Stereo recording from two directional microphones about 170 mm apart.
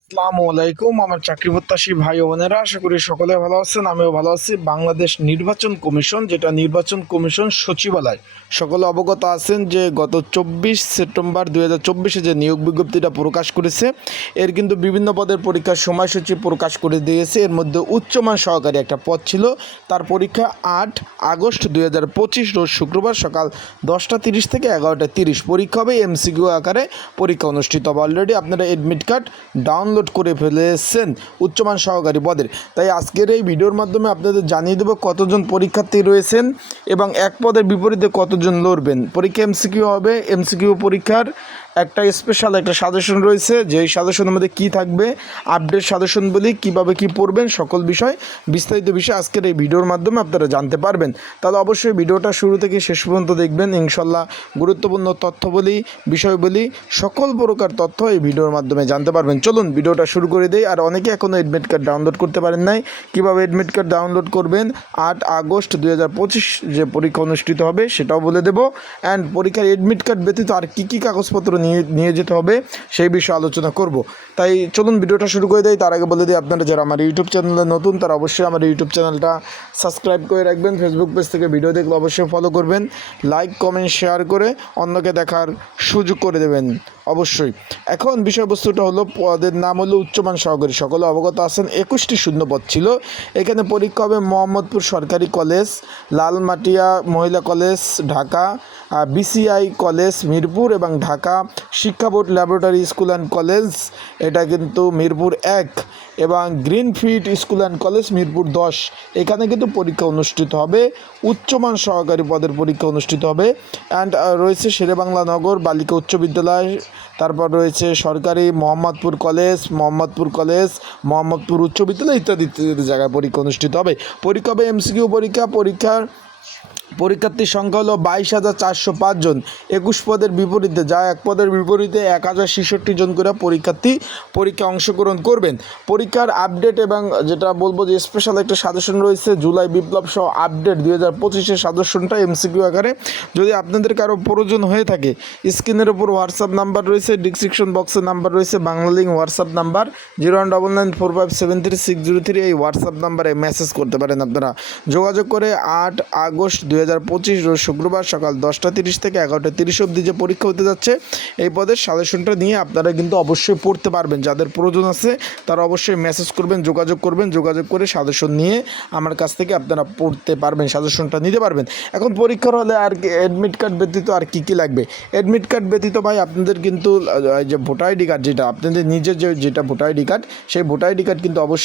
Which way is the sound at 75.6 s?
40° left (ahead or behind).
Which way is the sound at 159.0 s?
30° right (ahead or behind).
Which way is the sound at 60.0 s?
20° right (ahead or behind).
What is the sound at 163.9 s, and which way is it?
Speech, 35° right (ahead or behind).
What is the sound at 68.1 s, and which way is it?
Speech, 10° right (ahead or behind).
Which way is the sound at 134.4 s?
40° right (ahead or behind).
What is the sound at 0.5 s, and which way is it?
Speech, 50° right (ahead or behind).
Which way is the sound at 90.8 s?
30° right (ahead or behind).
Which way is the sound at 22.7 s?
35° right (ahead or behind).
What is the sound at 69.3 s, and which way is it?
Speech, 20° right (ahead or behind).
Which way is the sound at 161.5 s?
40° right (ahead or behind).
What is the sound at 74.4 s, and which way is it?
Speech, centre (ahead or behind).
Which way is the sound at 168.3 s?
30° right (ahead or behind).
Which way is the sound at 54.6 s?
35° right (ahead or behind).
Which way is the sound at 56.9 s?
20° right (ahead or behind).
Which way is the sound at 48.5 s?
30° right (ahead or behind).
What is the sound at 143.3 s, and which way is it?
Speech, 40° right (ahead or behind).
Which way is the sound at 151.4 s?
30° right (ahead or behind).